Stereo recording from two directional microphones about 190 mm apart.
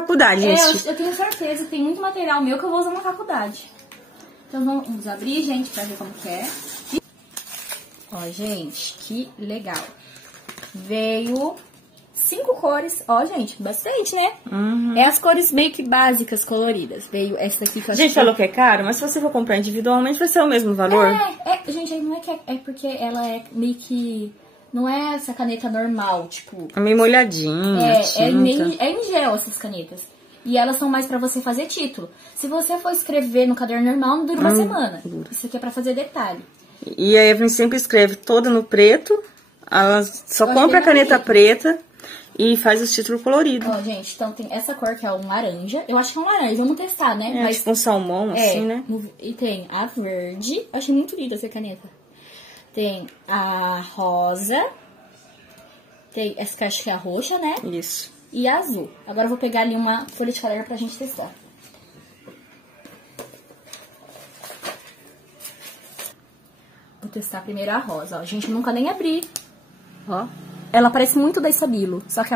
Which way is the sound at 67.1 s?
10° left (ahead or behind).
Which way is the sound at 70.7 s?
10° left (ahead or behind).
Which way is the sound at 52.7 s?
35° left (ahead or behind).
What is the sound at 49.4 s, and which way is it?
Speech, 35° left (ahead or behind).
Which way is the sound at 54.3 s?
35° left (ahead or behind).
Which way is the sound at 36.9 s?
20° left (ahead or behind).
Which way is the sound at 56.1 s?
40° left (ahead or behind).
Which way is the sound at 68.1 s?
Centre (ahead or behind).